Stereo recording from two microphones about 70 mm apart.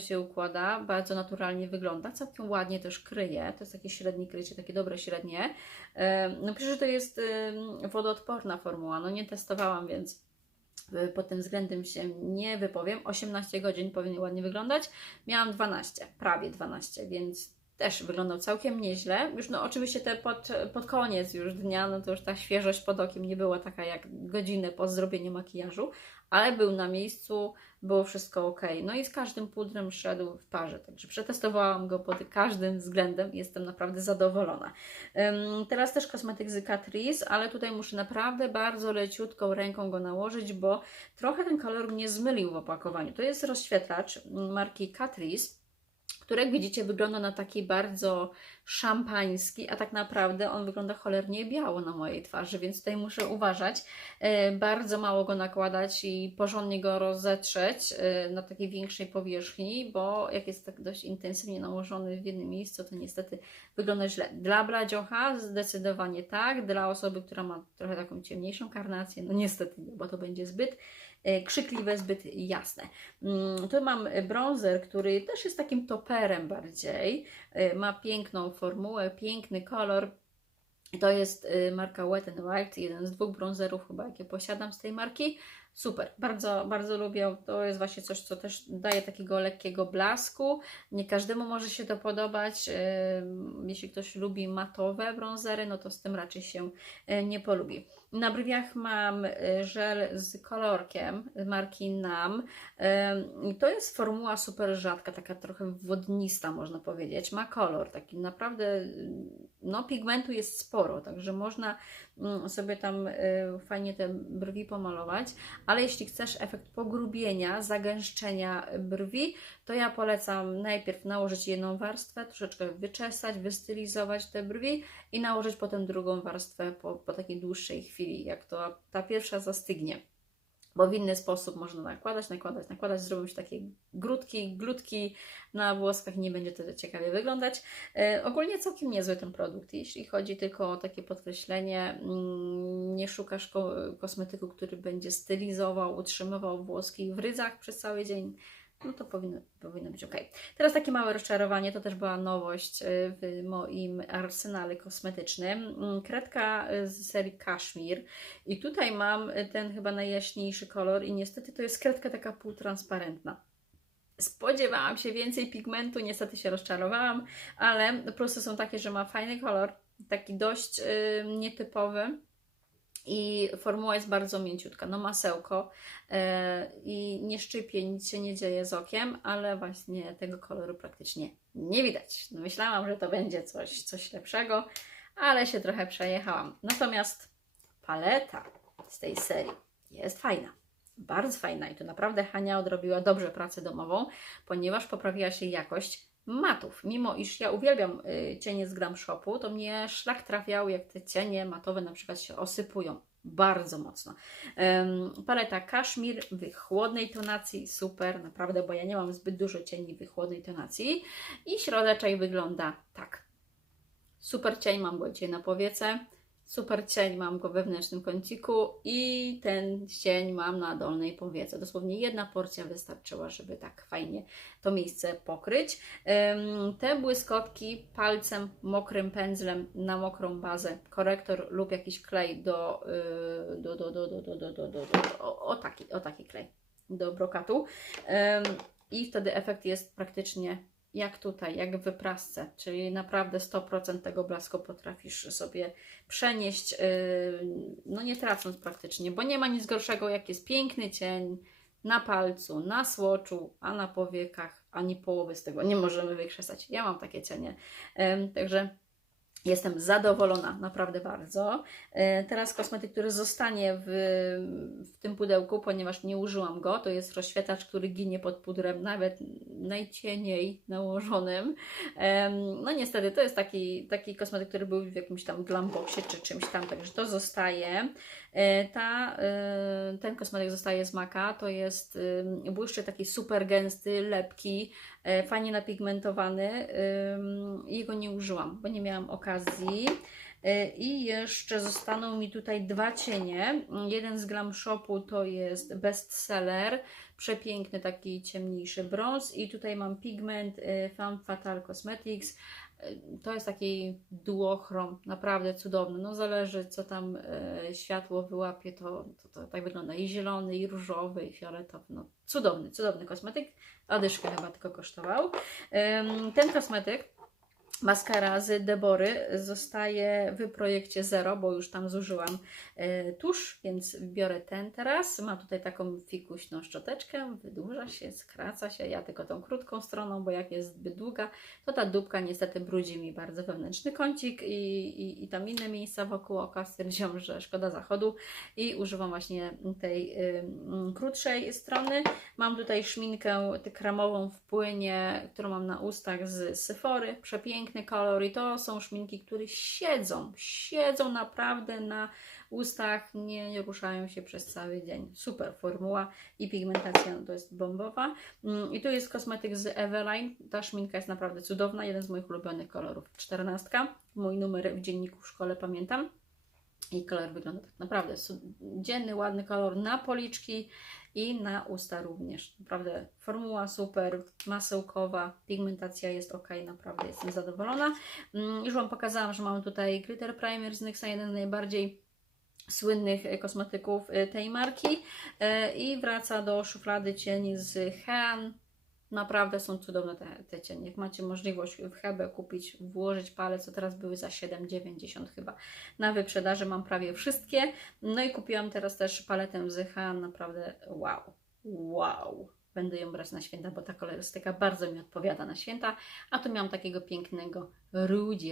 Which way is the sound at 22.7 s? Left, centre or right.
Right.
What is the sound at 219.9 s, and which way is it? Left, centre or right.
Speech, centre.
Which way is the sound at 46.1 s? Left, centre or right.
Right.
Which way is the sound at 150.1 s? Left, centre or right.
Right.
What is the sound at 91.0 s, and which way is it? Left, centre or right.
Speech, right.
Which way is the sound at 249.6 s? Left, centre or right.
Centre.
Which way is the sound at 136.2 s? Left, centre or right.
Right.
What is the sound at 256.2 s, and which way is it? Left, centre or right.
Speech, right.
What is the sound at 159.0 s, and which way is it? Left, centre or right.
Speech, right.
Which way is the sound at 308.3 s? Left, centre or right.
Centre.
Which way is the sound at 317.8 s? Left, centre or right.
Right.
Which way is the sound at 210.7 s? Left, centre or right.
Right.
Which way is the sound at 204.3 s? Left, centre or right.
Right.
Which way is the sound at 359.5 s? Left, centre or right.
Centre.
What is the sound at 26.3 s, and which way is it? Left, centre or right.
Speech, right.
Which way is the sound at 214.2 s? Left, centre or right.
Centre.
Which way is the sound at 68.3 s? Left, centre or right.
Right.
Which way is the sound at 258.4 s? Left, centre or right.
Centre.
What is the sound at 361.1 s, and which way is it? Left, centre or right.
Speech, right.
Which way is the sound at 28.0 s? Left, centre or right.
Right.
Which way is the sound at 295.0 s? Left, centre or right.
Right.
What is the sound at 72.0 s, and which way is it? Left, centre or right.
Speech, right.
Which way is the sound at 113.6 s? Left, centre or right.
Right.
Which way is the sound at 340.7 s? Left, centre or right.
Right.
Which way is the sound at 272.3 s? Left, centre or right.
Right.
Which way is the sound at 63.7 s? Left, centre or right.
Right.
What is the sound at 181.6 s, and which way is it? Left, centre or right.
Speech, right.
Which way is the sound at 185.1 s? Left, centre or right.
Right.